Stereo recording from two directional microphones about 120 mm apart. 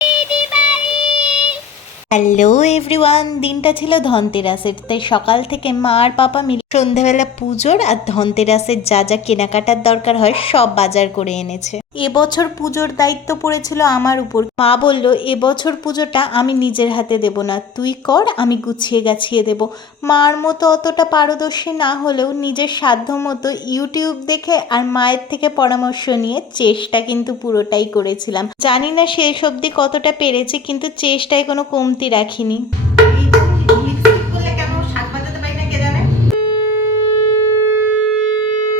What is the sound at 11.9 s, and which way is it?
A woman's voice, 40° left (ahead or behind).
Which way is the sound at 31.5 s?
30° left (ahead or behind).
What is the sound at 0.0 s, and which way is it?
Child singing, 10° right (ahead or behind).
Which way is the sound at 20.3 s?
30° left (ahead or behind).